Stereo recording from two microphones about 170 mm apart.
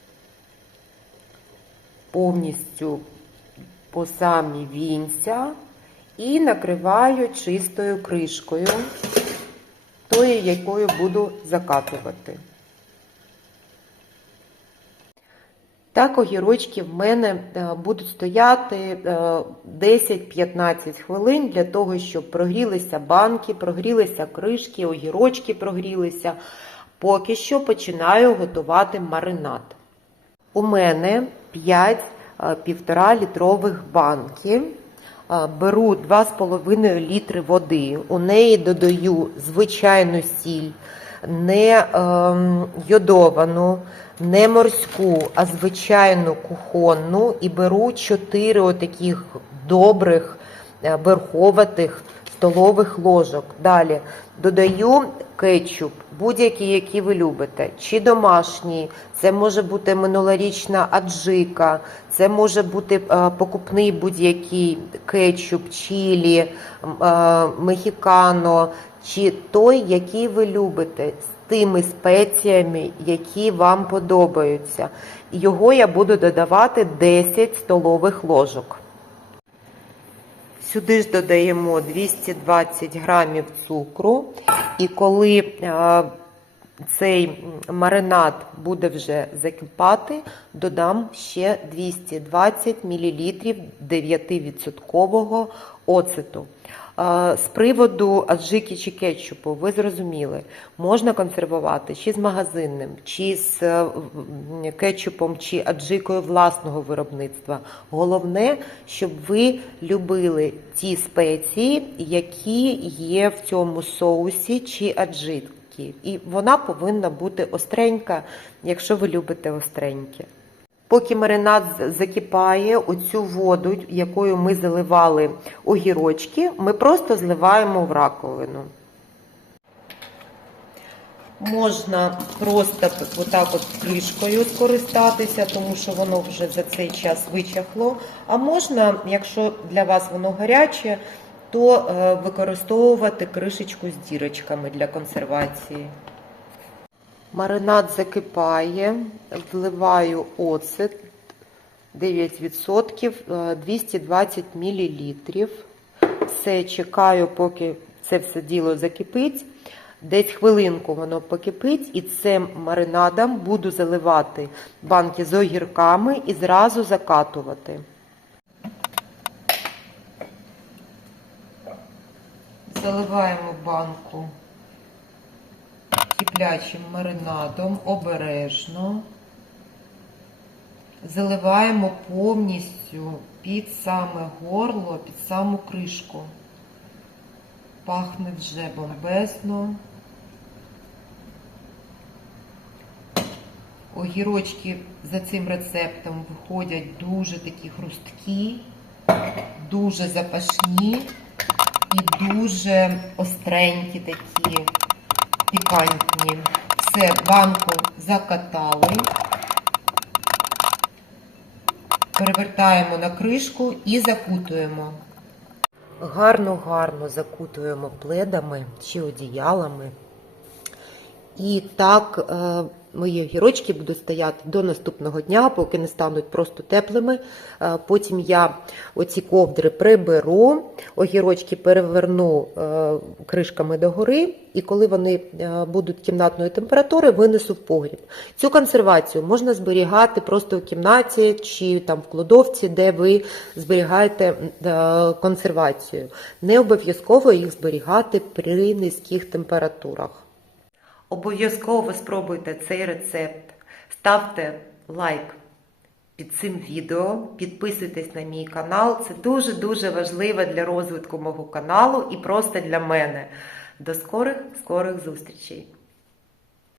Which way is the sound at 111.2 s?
10° left (ahead or behind).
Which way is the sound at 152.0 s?
10° left (ahead or behind).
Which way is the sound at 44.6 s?
5° right (ahead or behind).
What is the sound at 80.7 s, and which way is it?
A woman's voice, centre (ahead or behind).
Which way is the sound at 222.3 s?
20° right (ahead or behind).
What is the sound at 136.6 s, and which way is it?
A woman's voice, 40° right (ahead or behind).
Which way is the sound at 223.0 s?
25° right (ahead or behind).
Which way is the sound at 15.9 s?
10° left (ahead or behind).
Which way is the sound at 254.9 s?
5° right (ahead or behind).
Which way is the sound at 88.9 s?
Centre (ahead or behind).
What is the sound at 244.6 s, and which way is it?
Speech, 30° right (ahead or behind).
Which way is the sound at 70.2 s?
15° right (ahead or behind).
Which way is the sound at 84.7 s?
15° right (ahead or behind).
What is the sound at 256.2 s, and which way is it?
Speech, 10° right (ahead or behind).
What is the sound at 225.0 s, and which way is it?
A man's voice, 15° right (ahead or behind).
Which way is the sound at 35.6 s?
10° left (ahead or behind).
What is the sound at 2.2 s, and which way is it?
A woman's voice, 5° left (ahead or behind).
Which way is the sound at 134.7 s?
40° right (ahead or behind).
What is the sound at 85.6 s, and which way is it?
A woman's voice, 10° left (ahead or behind).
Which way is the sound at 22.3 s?
10° left (ahead or behind).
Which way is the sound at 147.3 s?
10° left (ahead or behind).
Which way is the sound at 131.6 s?
35° right (ahead or behind).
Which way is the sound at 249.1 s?
20° right (ahead or behind).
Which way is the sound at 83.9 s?
30° right (ahead or behind).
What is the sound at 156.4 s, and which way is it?
A woman's voice, 10° left (ahead or behind).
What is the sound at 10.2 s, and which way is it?
A woman's voice, centre (ahead or behind).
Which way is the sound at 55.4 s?
10° right (ahead or behind).